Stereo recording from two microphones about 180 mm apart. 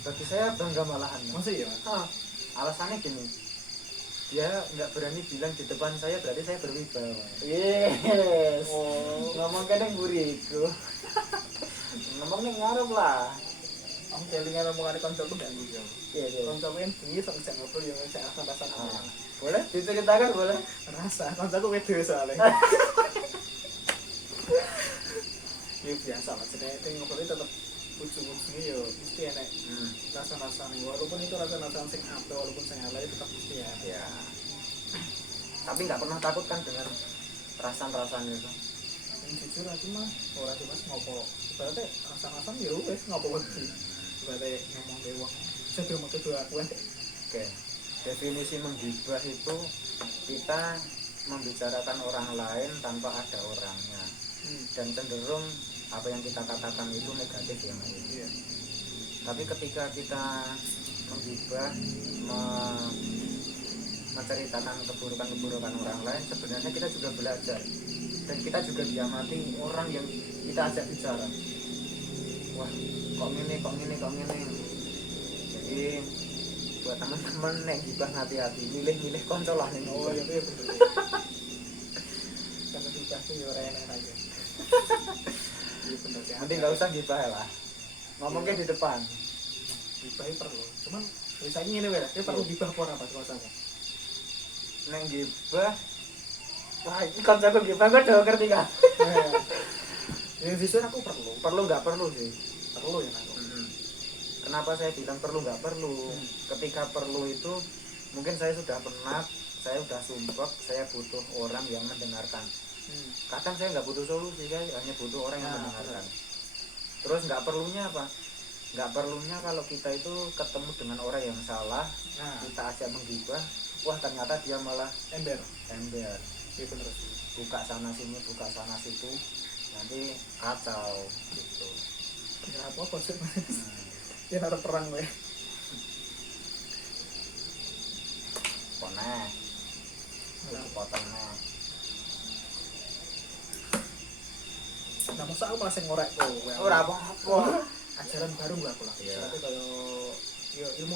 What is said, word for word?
Bagi saya bangga malahan. Maksudnya ya Mas? Ah, alasannya gini, dia nggak berani bilang di depan saya, berarti saya berwibawa. Yes. Oh. Ngomong kadang buriku. Ngomong nih ngarep lah. Aku kelingan ngomong ada konsol tuh gak gitu. Iya iya. Konsol yang tinggi sama saya ngobrol yang saya rasa rasa. Ah. Boleh? Diceritakan boleh? Rasa. Konsolku wedo soalnya. Ya biasa maksudnya itu ngobrol itu tetap ujung-ujungnya ya mesti enak. Hmm. Rasa-rasa nih walaupun itu rasa-rasa sing apa walaupun sing alay tetap mesti ya. Ya. Tapi nggak pernah takut kan dengan rasa-rasanya itu. Yang jujur aja mah orang cuma ngopo. Berarti rasa-rasa ya wes ngopo lagi. Berarti ngomong dewa. Saya belum mau coba aku. Oke. Definisi menggibah itu kita membicarakan orang lain tanpa ada orangnya. Hmm. Dan cenderung apa yang kita katakan itu negatif ya Mas. Iya. Tapi ketika kita menggibah, me- menceritakan keburukan-keburukan orang lain, sebenarnya kita juga belajar dan kita juga diamati orang yang kita ajak bicara. Wah, kok gini, kok gini, kok gini. Jadi buat teman-teman yang gibah hati-hati, milih-milih konco lah nih. Oh iya betul. Karena gibah tuh ya orang enak aja. Nanti nggak usah gibah lah, ngomongnya di depan. Gibah itu perlu, cuman misalnya ini wes, dia perlu gibah apa apa kalau sama. Neng gibah, wah ini konsep gibah gue udah ngerti kan? Yang jujur aku perlu, perlu nggak perlu sih, perlu ya aku. Mm-hmm. Kenapa saya bilang perlu nggak perlu? Hmm. Ketika perlu itu, mungkin saya sudah penat, saya sudah sumpek, saya butuh orang yang mendengarkan. Hmm. Kadang saya nggak butuh solusi kan, hanya butuh orang yang nah, mendengarkan. Terus nggak perlunya apa? Nggak perlunya kalau kita itu ketemu dengan orang yang salah, nah. kita ajak menggibah, wah ternyata dia malah ember, ember. Iya bener sih. Buka sana sini, buka sana situ, nanti kacau gitu. Ya apa apa sih? Hmm. Ya ada perang weh. Pone, potongnya. Nah, masa aku malah sing ngorek kok. Ora apa-apa. Ajaran baru lah aku lah. Tapi kalau yo ilmu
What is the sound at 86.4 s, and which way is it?
Speech, 15° right (ahead or behind).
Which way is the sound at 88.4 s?
20° right (ahead or behind).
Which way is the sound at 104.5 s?
10° right (ahead or behind).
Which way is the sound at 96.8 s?
15° right (ahead or behind).